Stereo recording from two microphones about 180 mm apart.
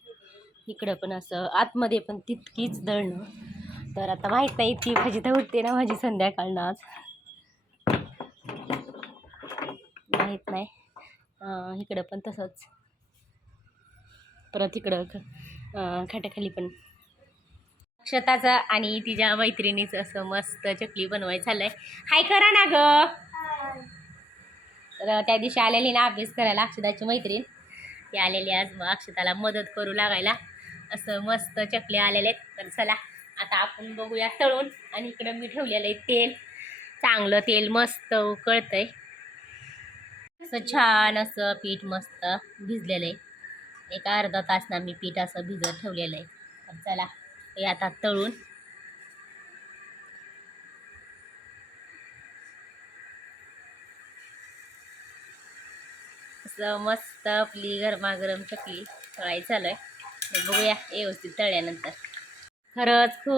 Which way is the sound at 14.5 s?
20° right (ahead or behind).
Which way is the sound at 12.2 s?
15° left (ahead or behind).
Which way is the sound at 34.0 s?
5° right (ahead or behind).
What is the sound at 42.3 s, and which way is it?
Speech, centre (ahead or behind).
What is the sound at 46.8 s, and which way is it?
A woman's voice, 20° right (ahead or behind).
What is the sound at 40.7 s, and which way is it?
A woman's voice, centre (ahead or behind).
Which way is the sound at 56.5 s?
5° right (ahead or behind).